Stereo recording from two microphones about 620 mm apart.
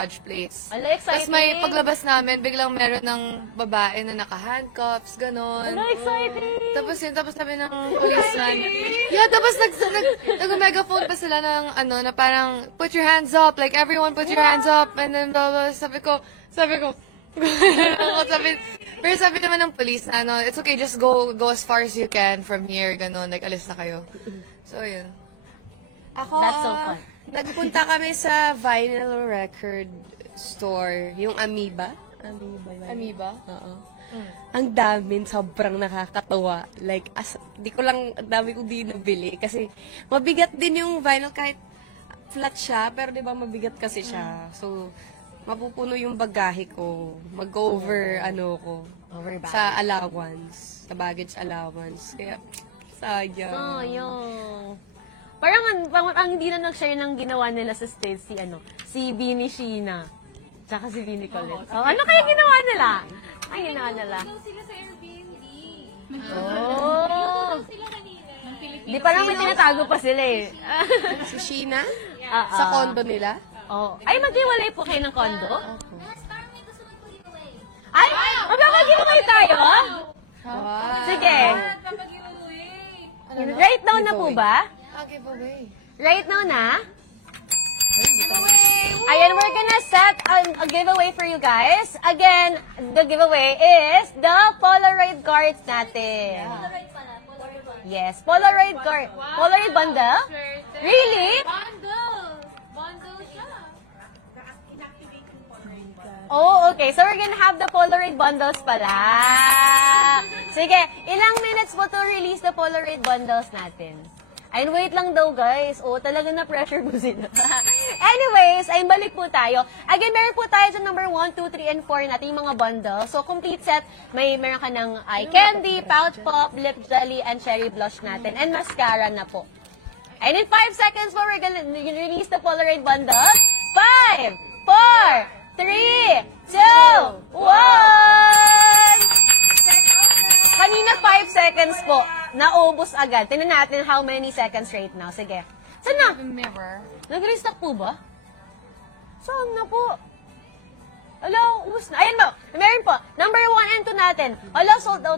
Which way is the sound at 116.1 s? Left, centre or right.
Left.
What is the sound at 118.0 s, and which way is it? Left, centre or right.
Speech, left.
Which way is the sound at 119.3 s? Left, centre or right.
Left.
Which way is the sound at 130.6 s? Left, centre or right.
Left.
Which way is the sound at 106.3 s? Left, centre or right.
Left.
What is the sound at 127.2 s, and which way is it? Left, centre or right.
A woman's voice, left.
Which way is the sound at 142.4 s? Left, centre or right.
Left.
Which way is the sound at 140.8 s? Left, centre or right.
Left.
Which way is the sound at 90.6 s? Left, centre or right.
Left.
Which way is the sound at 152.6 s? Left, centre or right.
Left.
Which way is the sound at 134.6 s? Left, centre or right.
Left.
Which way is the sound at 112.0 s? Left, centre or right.
Left.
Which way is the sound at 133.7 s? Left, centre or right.
Left.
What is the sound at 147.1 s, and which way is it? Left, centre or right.
A woman's voice, left.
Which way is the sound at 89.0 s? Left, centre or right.
Left.